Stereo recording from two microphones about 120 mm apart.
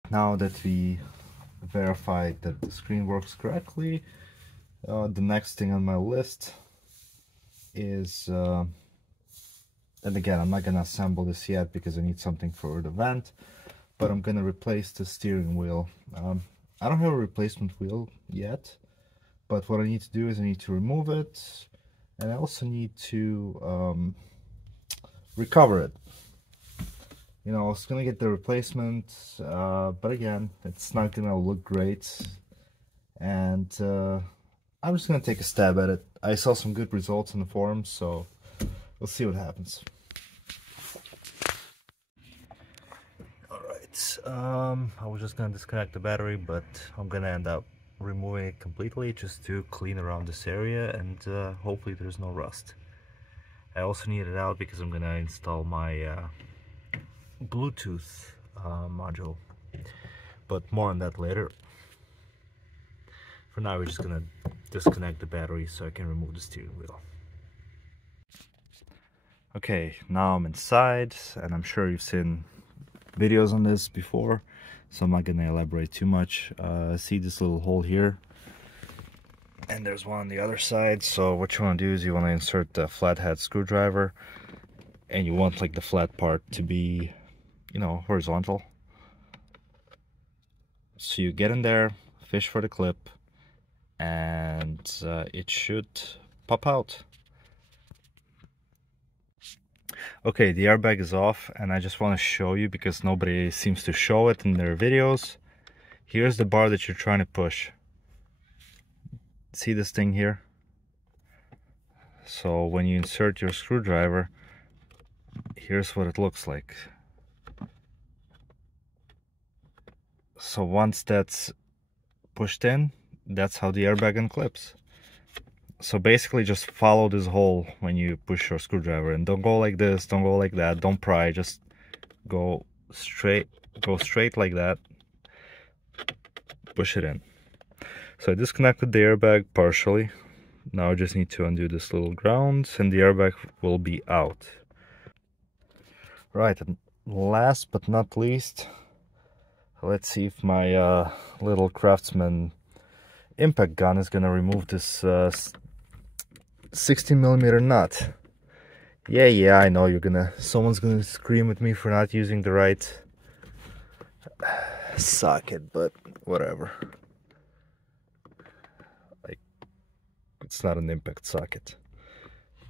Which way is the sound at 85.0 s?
50° right (ahead or behind).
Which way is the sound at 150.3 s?
65° right (ahead or behind).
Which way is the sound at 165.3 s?
45° right (ahead or behind).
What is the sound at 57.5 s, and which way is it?
Speech, 15° right (ahead or behind).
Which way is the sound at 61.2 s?
35° right (ahead or behind).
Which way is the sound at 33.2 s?
35° right (ahead or behind).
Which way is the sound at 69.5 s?
15° right (ahead or behind).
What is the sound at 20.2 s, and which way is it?
Speech, 30° right (ahead or behind).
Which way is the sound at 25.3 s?
45° right (ahead or behind).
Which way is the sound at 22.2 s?
30° right (ahead or behind).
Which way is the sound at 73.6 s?
60° left (ahead or behind).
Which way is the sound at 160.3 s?
50° right (ahead or behind).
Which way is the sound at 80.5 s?
90° right.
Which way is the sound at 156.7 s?
30° right (ahead or behind).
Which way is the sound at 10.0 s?
30° right (ahead or behind).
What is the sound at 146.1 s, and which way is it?
Speech, 15° right (ahead or behind).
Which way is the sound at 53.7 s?
10° left (ahead or behind).